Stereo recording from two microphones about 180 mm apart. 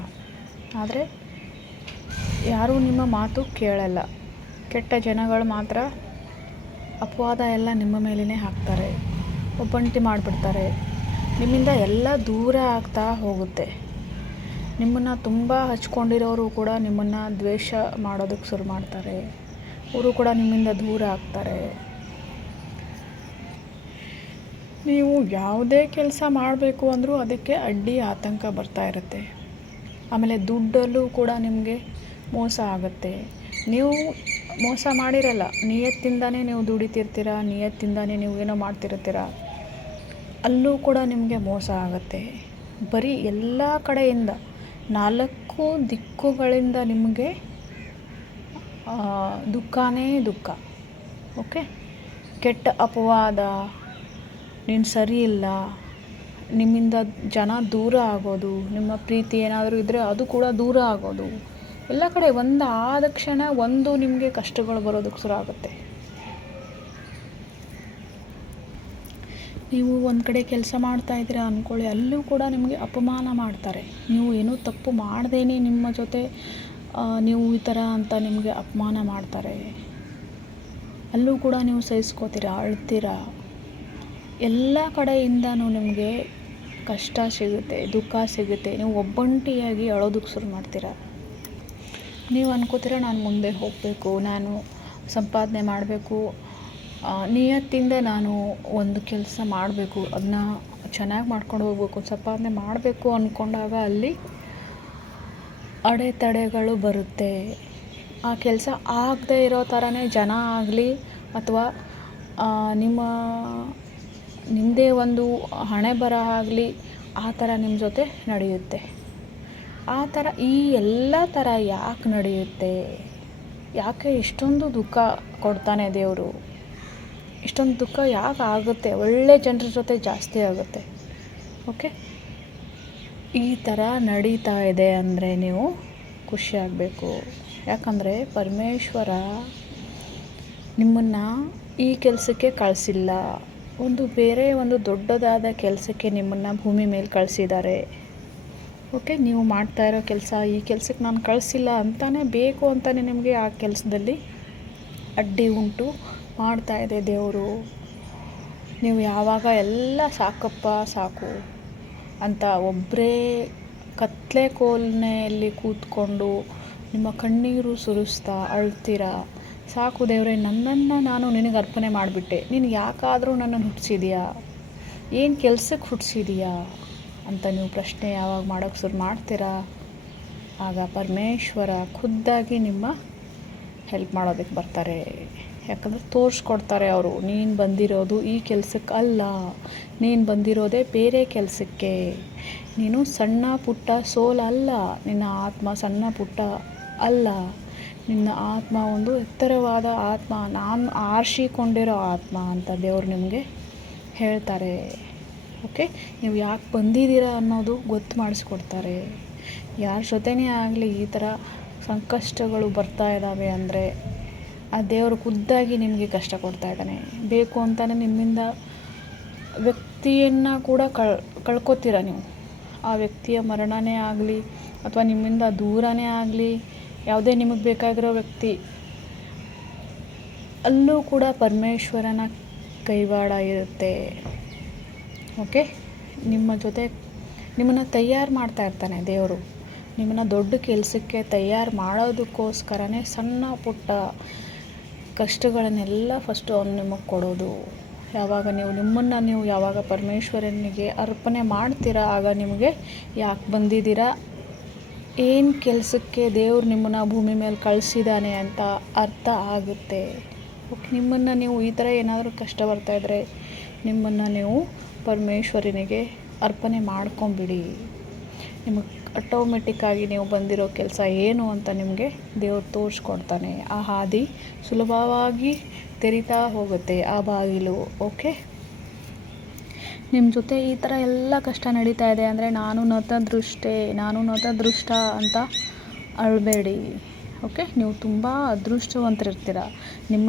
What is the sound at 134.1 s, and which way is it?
A woman's voice, 35° left (ahead or behind).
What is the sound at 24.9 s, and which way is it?
Speech, 40° left (ahead or behind).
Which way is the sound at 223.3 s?
35° left (ahead or behind).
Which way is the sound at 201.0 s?
35° left (ahead or behind).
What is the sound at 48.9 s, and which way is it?
A woman's voice, 25° left (ahead or behind).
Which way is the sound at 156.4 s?
40° left (ahead or behind).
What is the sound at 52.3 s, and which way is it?
A woman's voice, 35° left (ahead or behind).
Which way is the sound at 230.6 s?
35° left (ahead or behind).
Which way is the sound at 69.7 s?
35° left (ahead or behind).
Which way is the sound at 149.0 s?
45° left (ahead or behind).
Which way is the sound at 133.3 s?
35° left (ahead or behind).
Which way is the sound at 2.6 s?
20° left (ahead or behind).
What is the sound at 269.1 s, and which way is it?
A woman's voice, 35° left (ahead or behind).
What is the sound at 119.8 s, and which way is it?
A woman's voice, 35° left (ahead or behind).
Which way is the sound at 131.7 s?
25° left (ahead or behind).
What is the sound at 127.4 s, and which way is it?
A woman's voice, 35° left (ahead or behind).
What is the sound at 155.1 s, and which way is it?
A woman's voice, 40° left (ahead or behind).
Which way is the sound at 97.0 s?
35° left (ahead or behind).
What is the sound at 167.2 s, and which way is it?
Speech, 35° left (ahead or behind).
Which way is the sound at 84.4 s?
35° left (ahead or behind).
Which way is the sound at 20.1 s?
30° left (ahead or behind).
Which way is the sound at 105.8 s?
35° left (ahead or behind).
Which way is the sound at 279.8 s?
35° left (ahead or behind).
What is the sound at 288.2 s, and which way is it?
A woman's voice, 25° left (ahead or behind).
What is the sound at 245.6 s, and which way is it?
A woman's voice, 35° left (ahead or behind).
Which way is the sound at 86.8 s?
35° left (ahead or behind).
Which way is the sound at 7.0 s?
25° left (ahead or behind).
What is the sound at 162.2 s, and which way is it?
A woman's voice, 35° left (ahead or behind).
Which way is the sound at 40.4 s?
35° left (ahead or behind).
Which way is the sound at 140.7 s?
35° left (ahead or behind).